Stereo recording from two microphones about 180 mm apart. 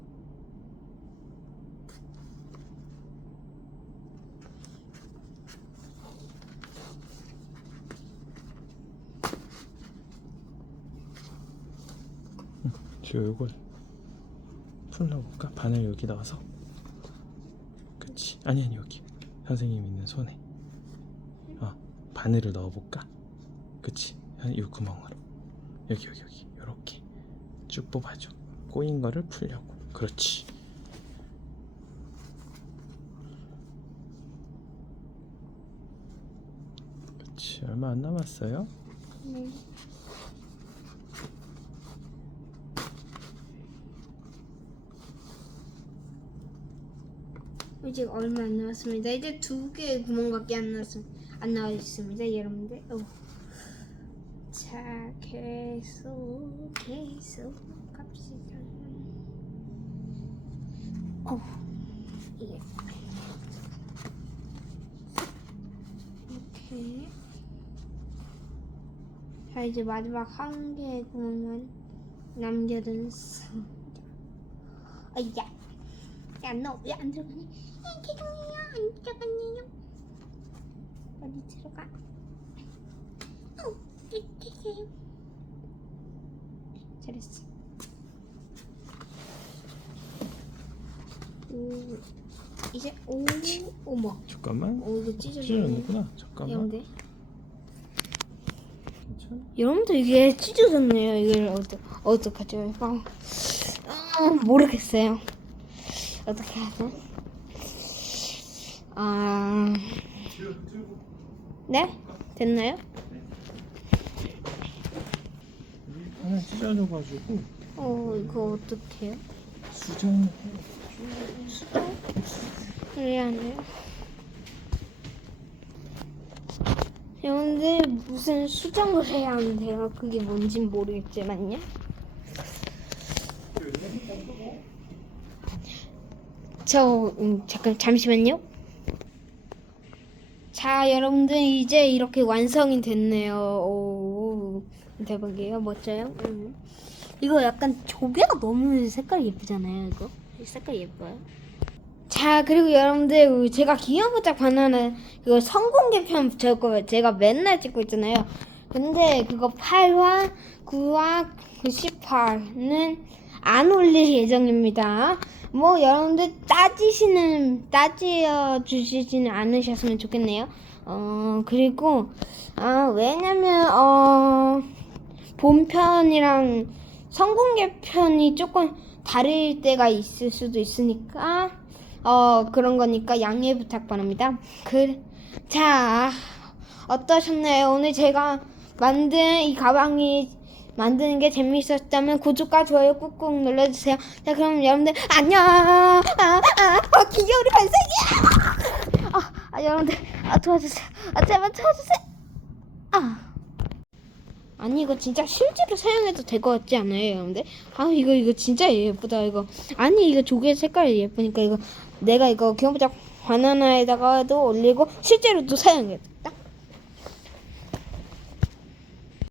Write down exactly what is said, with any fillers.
지금 이걸 풀어볼까? 바늘 여기 나와서. 그치? 아니 아니 여기 선생님 있는 손에 어 바늘을 넣어볼까? 그치? 이 구멍으로 여기 여기 여기 요렇게 쭉 뽑아줘. 꼬인 거를 풀려고. 그렇지. 그치. 얼마 안 남았어요? 네. 이제 얼마 안 남았습니다. 이제 두 개의 구멍밖에 안 남았습니다. 안 나와 있습니다, 여러분들. 오. 자, 계속 계속 갑시다. 오, 이게 이렇게. 자, 이제 마지막 한 개의 구멍만 남겨뒀습니다. 아야, 야, 너 왜 안 들어가니? 죄송해요, 안 들어가네요. 어디 들어가? 어, 됐어요. 잘했어. 오, 이제 오, 어머. 잠깐만. 오, 이거 찢어졌는구나. 잠깐만. 여러분들. 여러분들 이게 찢어졌네요. 이걸 어떡 어떡하죠? 아, 모르겠어요. 어떻게 하죠? 아, 네? 됐나요? 하나 찢어져가지고. 어, 이거 어떡해요? 수정. 수정? 왜 안 해요? 여러분들 무슨 수정을 해야 하는데요? 그게 뭔진 모르겠지만요. 저 음, 잠깐 잠시만요. 자, 여러분들 이제 이렇게 완성이 됐네요. 오, 대박이에요. 멋져요. 음. 이거 약간 조개가 너무 색깔이 예쁘잖아요. 이거 색깔 예뻐요. 자, 그리고 여러분들 제가 기념부작 바나나 그거 성공 개편 저거 제가 맨날 찍고 있잖아요. 근데 그거 팔화, 구화, 십화는 안 올릴 예정입니다. 뭐 여러분들 따지시는 따지어 주시지는 않으셨으면 좋겠네요. 어 그리고 아 왜냐면 어 본편이랑 성공 개편이 조금 다를 때가 있을 수도 있으니까 어 그런 거니까 양해 부탁 바랍니다. 그 자 어떠셨나요? 오늘 제가 만든 이 가방이 만드는 게 재미있었다면 구독과 좋아요 꾹꾹 눌러주세요. 자, 그럼 여러분들 안녕. 아, 아, 아, 기계우리 발생이야. 아, 아, 여러분들 아 도와주세요. 아, 제발 도와주세요. 아, 아니 이거 진짜 실제로 사용해도 될 것 같지 않아요, 여러분들? 아, 이거 이거 진짜 예쁘다 이거. 아니 이거 조개 색깔이 예쁘니까 이거 내가 이거 기념부작 바나나에다가도 올리고 실제로도 사용해야겠다.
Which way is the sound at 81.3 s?
10° left (ahead or behind).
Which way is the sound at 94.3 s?
50° left (ahead or behind).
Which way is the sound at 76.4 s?
10° left (ahead or behind).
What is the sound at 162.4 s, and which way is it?
A child's voice, 10° right (ahead or behind).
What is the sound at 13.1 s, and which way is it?
Speech, 40° left (ahead or behind).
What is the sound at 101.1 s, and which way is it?
A woman's voice, 5° right (ahead or behind).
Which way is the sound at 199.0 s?
Centre (ahead or behind).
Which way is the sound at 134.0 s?
10° right (ahead or behind).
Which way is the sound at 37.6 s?
25° left (ahead or behind).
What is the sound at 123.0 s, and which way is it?
Speech, centre (ahead or behind).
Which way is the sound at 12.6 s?
40° left (ahead or behind).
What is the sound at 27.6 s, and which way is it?
Speech, 35° left (ahead or behind).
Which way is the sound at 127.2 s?
15° right (ahead or behind).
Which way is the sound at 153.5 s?
Centre (ahead or behind).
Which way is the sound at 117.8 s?
5° right (ahead or behind).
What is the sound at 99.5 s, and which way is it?
A woman's voice, 5° left (ahead or behind).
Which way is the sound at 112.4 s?
10° right (ahead or behind).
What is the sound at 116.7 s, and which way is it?
Speech, 25° right (ahead or behind).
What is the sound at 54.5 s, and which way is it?
Speech, 10° left (ahead or behind).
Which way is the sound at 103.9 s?
20° right (ahead or behind).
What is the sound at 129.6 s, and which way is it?
Speech, 5° right (ahead or behind).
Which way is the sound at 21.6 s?
35° left (ahead or behind).